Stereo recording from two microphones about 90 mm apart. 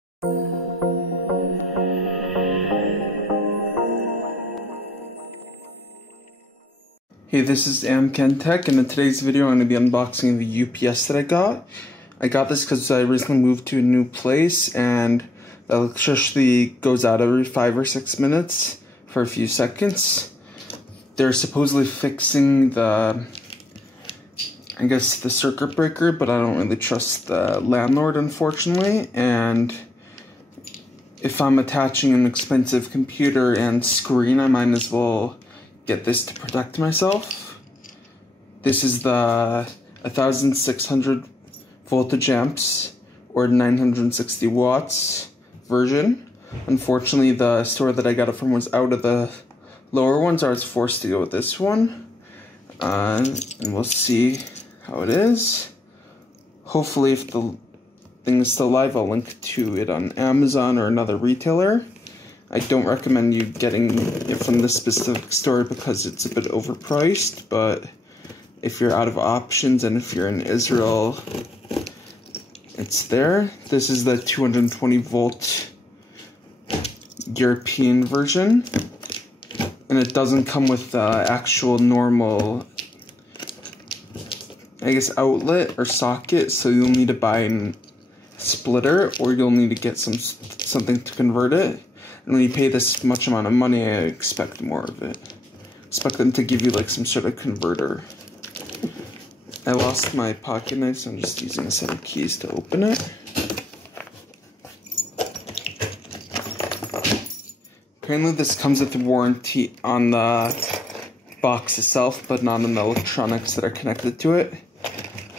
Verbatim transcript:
Hey, this is AmCanTech, and in today's video I'm going to be unboxing the U P S that I got. I got this because I recently moved to a new place and the electricity goes out every five or six minutes for a few seconds. They're supposedly fixing the, I guess, the circuit breaker, but I don't really trust the landlord, unfortunately. And if I'm attaching an expensive computer and screen, I might as well get this to protect myself. This is the one thousand six hundred voltage amps or nine hundred sixty watts version. Unfortunately, the store that I got it from was out of the lower ones, so I was forced to go with this one. Uh, and we'll see how it is. Hopefully, if the thing is still live, I'll link to it on Amazon or another retailer. I don't recommend you getting it from this specific store because it's a bit overpriced, but if you're out of options and if you're in Israel, it's there. This is the two hundred twenty volt European version, and it doesn't come with the actual normal, I guess, outlet or socket, so you'll need to buy a splitter or you'll need to get some something to convert it. And when you pay this much amount of money, I expect more of it. Expect them to give you like some sort of converter. I lost my pocket knife, so I'm just using a set of keys to open it. Apparently this comes with warranty on the box itself, but not on the electronics that are connected to it.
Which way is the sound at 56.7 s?
35° left (ahead or behind).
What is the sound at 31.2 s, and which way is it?
Speech, 25° left (ahead or behind).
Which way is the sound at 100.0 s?
30° left (ahead or behind).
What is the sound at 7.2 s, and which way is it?
Speech, 20° left (ahead or behind).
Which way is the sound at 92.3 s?
30° left (ahead or behind).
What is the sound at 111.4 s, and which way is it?
Speech, 20° left (ahead or behind).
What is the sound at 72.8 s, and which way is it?
Speech, 35° left (ahead or behind).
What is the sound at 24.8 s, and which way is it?
Speech, 15° left (ahead or behind).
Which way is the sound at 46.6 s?
25° left (ahead or behind).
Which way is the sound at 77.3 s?
40° left (ahead or behind).